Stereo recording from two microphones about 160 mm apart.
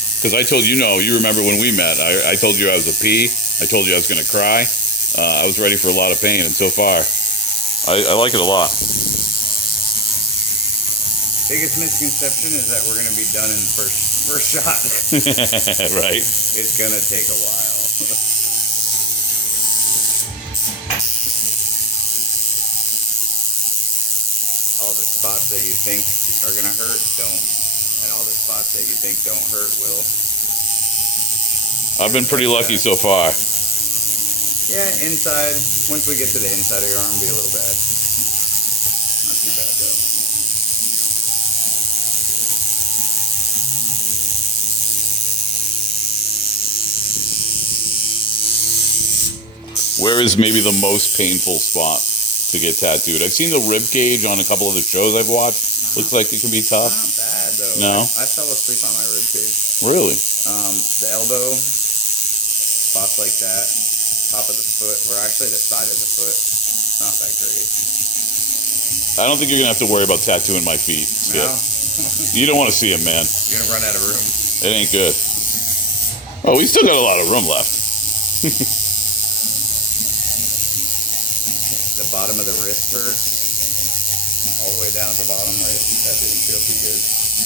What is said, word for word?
Because I told you, no, you remember when we met. I, I told you I was a P. I told you I was going to cry. Uh, I was ready for a lot of pain, and so far, I, I like it a lot. Biggest misconception is that we're going to be done in the first, first shot. Right. It's going to take a while. All the spots that you think are going to hurt don't. And all the spots that you think don't hurt will. I've been pretty lucky so far. Yeah, inside. Once we get to the inside of your arm, be a little bad. Not too bad, though. Where is maybe the most painful spot to get tattooed? I've seen the rib cage on a couple of the shows I've watched. No, looks like it can be tough. Not bad, though. No? I, I fell asleep on my rib cage. Really? Um, the elbow, spots like that, top of the foot, or actually the side of the foot. It's not that great. I don't think you're going to have to worry about tattooing my feet. No? You don't want to see them, man. You're going to run out of room. It ain't good. Oh, we still got a lot of room left. The bottom of the wrist hurts. All the way down at the bottom, right? That didn't feel too good.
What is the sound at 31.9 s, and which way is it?
Speech, 40° left (ahead or behind).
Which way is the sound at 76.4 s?
60° left (ahead or behind).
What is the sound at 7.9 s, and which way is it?
Speech, 35° left (ahead or behind).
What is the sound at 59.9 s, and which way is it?
Speech, 50° left (ahead or behind).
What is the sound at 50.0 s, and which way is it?
Speech, 30° left (ahead or behind).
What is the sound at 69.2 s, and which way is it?
Speech, 50° left (ahead or behind).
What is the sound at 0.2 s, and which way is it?
Speech, 70° left (ahead or behind).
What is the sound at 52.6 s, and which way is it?
Speech, 50° left (ahead or behind).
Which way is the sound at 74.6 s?
40° left (ahead or behind).